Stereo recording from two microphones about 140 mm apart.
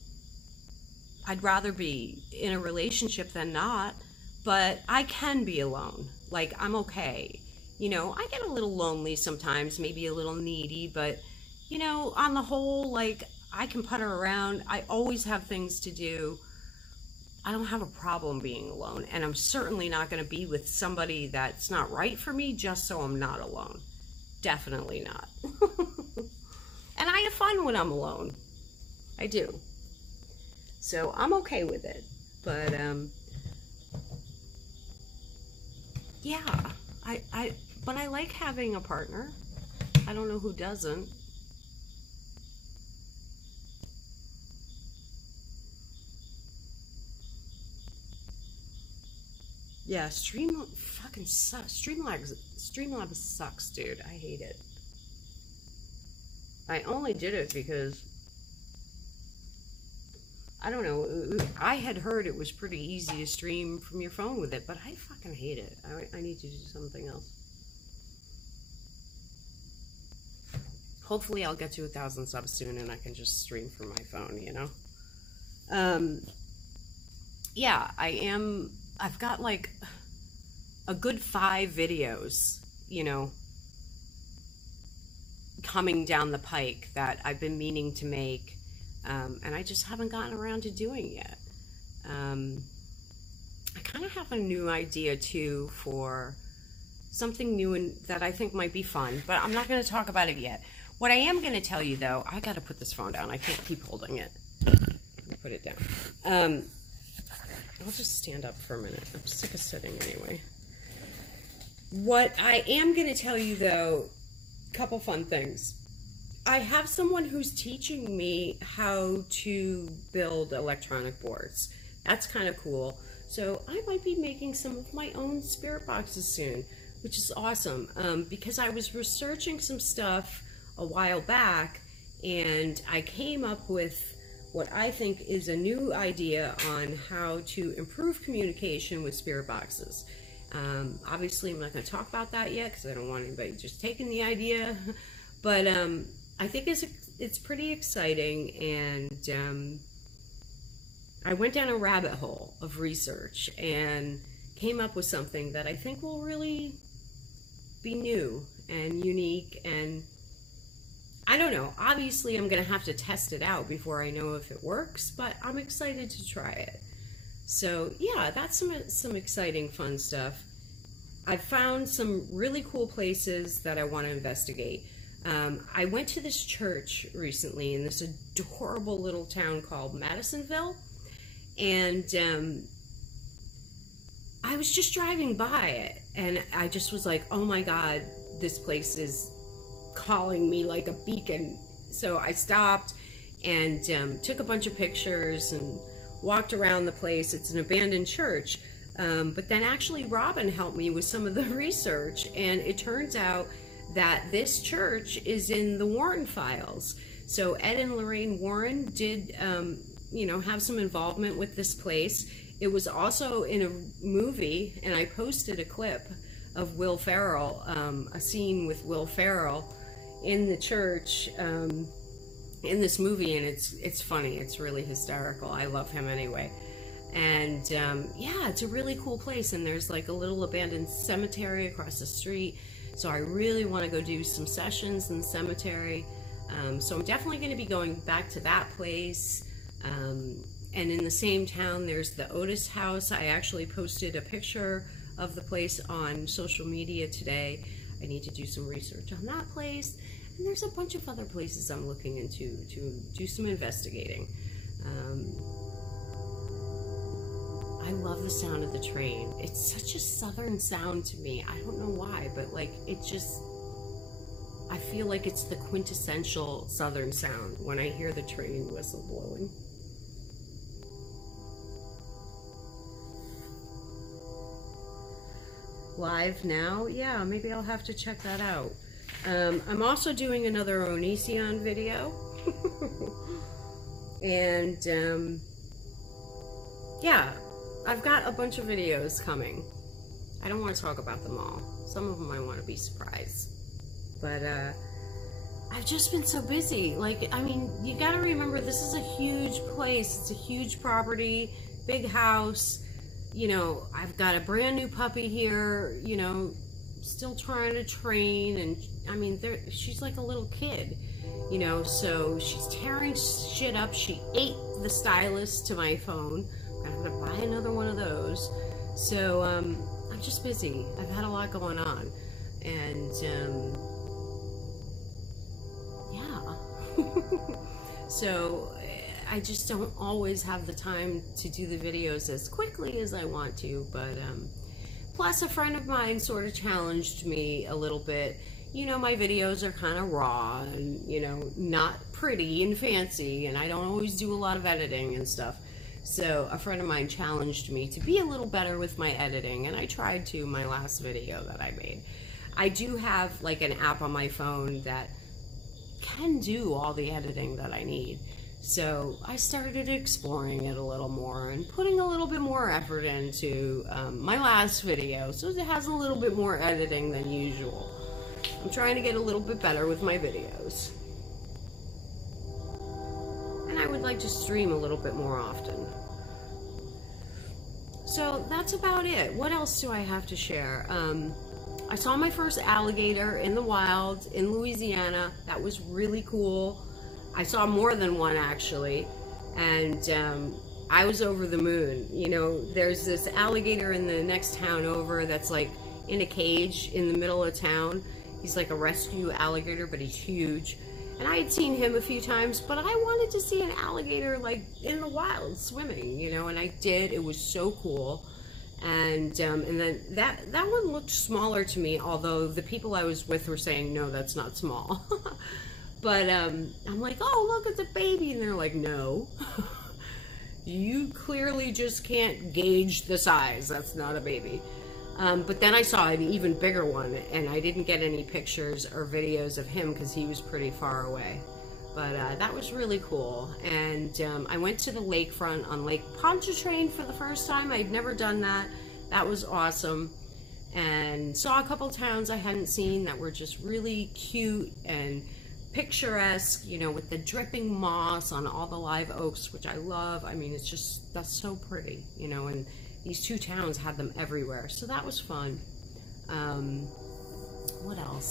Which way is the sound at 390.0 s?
40° left (ahead or behind).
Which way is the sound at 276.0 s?
30° left (ahead or behind).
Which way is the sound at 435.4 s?
40° left (ahead or behind).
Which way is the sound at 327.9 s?
35° left (ahead or behind).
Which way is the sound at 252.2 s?
40° left (ahead or behind).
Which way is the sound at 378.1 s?
40° left (ahead or behind).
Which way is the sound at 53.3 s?
5° left (ahead or behind).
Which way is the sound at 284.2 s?
25° left (ahead or behind).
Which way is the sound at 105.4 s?
50° left (ahead or behind).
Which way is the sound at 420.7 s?
35° left (ahead or behind).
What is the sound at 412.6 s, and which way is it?
A woman's voice, 35° left (ahead or behind).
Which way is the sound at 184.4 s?
45° left (ahead or behind).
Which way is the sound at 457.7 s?
40° left (ahead or behind).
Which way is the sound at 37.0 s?
5° left (ahead or behind).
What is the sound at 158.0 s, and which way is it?
A woman's voice, 40° left (ahead or behind).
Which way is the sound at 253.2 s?
45° left (ahead or behind).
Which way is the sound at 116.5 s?
45° left (ahead or behind).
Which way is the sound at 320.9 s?
35° left (ahead or behind).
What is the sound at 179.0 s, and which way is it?
A woman's voice, 40° left (ahead or behind).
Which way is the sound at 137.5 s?
40° left (ahead or behind).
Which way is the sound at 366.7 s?
35° left (ahead or behind).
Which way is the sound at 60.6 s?
Centre (ahead or behind).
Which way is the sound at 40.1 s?
Centre (ahead or behind).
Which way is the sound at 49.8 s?
10° right (ahead or behind).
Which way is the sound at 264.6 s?
40° left (ahead or behind).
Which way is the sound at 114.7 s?
45° left (ahead or behind).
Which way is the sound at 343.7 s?
45° left (ahead or behind).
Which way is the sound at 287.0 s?
35° left (ahead or behind).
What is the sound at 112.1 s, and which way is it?
A woman's voice, 45° left (ahead or behind).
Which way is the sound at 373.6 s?
35° left (ahead or behind).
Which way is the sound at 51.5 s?
5° left (ahead or behind).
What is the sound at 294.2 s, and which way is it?
Speech, 25° left (ahead or behind).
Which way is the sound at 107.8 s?
40° left (ahead or behind).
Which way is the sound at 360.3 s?
30° left (ahead or behind).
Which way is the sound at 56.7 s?
Centre (ahead or behind).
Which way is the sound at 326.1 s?
35° left (ahead or behind).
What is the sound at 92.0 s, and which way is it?
Cricket, 5° left (ahead or behind).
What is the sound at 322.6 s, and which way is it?
Speech, 40° left (ahead or behind).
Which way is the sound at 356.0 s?
35° left (ahead or behind).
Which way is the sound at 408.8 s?
35° left (ahead or behind).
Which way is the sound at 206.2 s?
40° left (ahead or behind).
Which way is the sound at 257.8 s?
45° left (ahead or behind).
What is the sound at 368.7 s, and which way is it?
A woman's voice, 40° left (ahead or behind).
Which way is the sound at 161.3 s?
45° left (ahead or behind).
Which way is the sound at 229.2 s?
45° left (ahead or behind).